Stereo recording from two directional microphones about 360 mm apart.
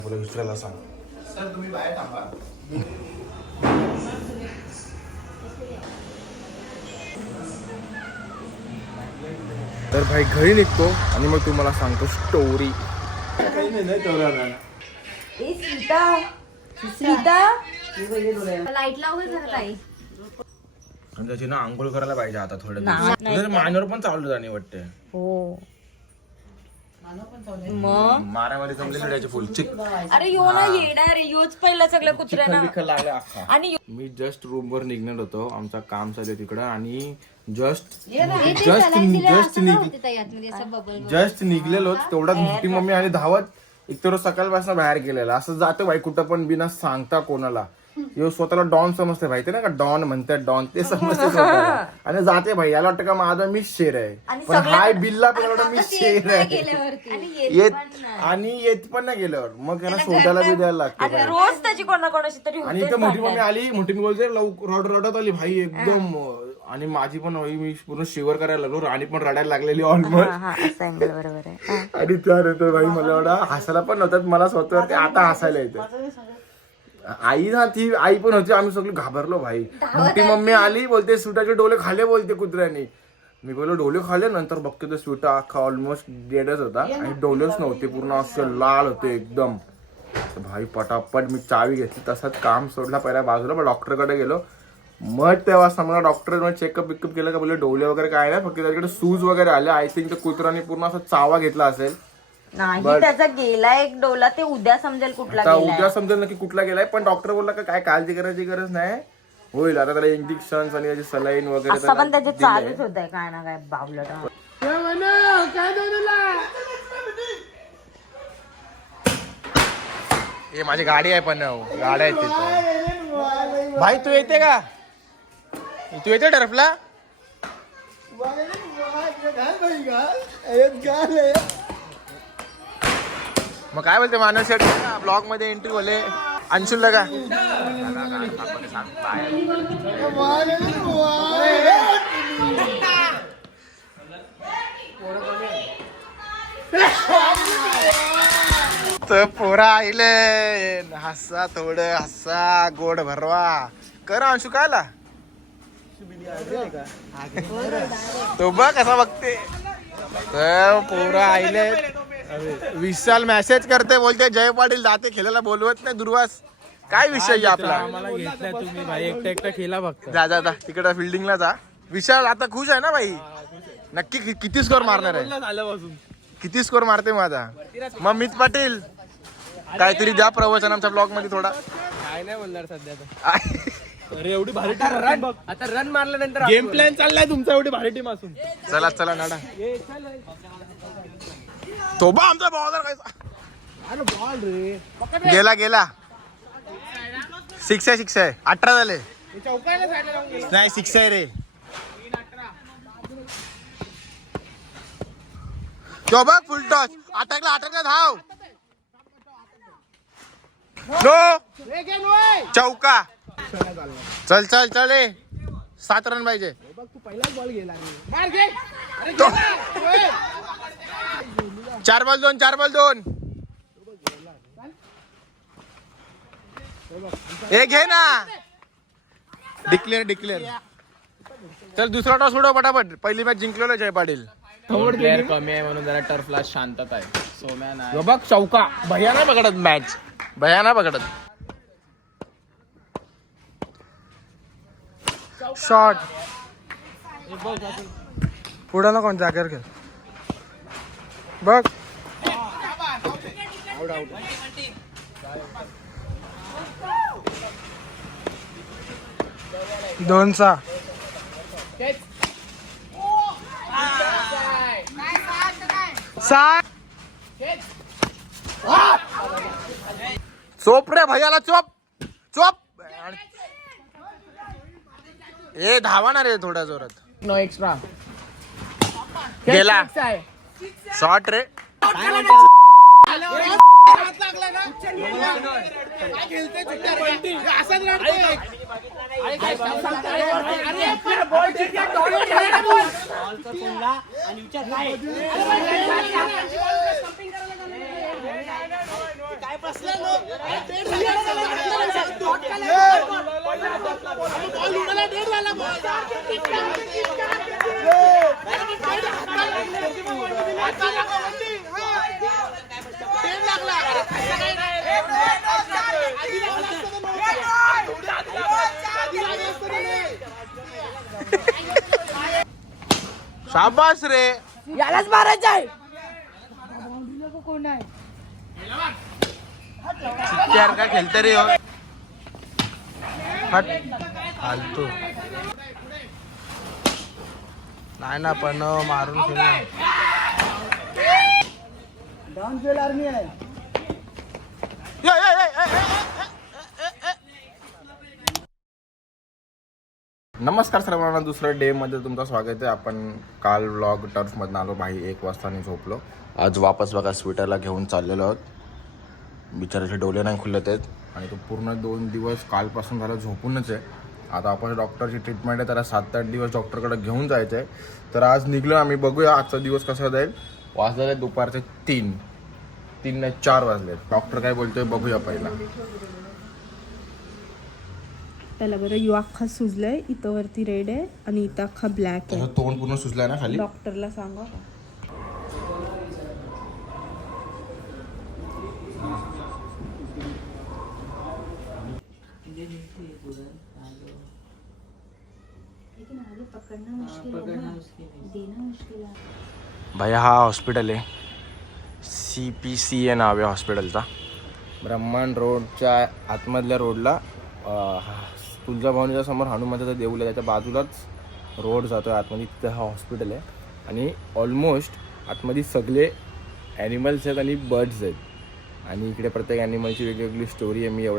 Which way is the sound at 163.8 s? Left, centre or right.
Centre.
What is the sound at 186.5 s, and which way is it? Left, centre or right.
Speech, right.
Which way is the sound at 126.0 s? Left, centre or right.
Centre.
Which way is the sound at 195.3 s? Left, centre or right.
Centre.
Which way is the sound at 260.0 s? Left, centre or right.
Centre.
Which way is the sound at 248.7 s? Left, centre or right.
Centre.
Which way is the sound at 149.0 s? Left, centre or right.
Centre.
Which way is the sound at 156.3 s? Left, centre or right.
Centre.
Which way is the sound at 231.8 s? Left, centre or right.
Centre.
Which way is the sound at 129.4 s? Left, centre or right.
Right.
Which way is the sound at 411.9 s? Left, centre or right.
Centre.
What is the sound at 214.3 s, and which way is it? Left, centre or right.
A man's voice, centre.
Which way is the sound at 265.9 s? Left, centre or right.
Centre.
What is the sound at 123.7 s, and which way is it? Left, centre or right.
Speech, centre.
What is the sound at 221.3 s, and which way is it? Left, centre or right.
A man's voice, centre.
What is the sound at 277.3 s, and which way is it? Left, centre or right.
Speech, centre.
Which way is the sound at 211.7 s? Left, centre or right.
Right.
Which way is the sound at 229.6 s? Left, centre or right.
Centre.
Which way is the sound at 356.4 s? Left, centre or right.
Centre.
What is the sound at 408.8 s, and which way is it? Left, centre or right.
A man's voice, centre.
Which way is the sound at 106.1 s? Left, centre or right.
Centre.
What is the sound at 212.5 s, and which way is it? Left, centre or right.
A man's voice, centre.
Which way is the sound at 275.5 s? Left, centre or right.
Centre.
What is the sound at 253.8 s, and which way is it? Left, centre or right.
Speech, centre.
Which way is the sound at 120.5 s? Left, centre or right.
Centre.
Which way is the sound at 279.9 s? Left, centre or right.
Centre.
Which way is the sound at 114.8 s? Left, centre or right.
Centre.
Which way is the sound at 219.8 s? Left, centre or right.
Right.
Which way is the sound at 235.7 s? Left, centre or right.
Right.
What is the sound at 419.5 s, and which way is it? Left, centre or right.
A man's voice, centre.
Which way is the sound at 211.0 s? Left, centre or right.
Centre.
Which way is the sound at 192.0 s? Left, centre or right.
Centre.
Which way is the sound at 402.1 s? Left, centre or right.
Centre.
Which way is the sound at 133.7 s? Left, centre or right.
Centre.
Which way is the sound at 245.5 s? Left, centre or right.
Centre.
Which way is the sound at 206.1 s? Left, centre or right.
Centre.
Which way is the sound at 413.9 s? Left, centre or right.
Centre.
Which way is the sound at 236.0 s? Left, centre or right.
Centre.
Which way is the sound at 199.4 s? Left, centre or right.
Right.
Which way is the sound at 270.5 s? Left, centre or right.
Centre.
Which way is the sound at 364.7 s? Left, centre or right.
Centre.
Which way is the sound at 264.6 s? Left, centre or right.
Centre.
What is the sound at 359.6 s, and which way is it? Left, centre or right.
Speech, centre.